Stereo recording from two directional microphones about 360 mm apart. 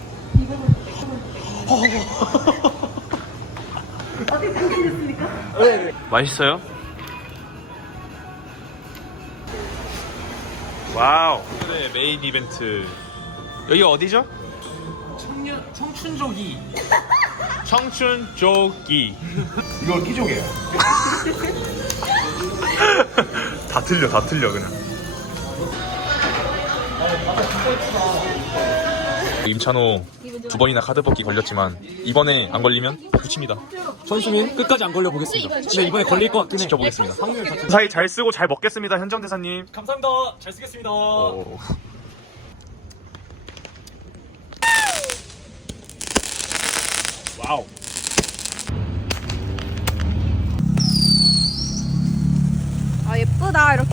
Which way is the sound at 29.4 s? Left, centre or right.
Centre.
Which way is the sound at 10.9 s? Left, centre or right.
Centre.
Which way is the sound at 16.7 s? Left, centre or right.
Left.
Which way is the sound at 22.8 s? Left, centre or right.
Centre.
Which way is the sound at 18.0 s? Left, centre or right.
Left.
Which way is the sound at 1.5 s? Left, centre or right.
Centre.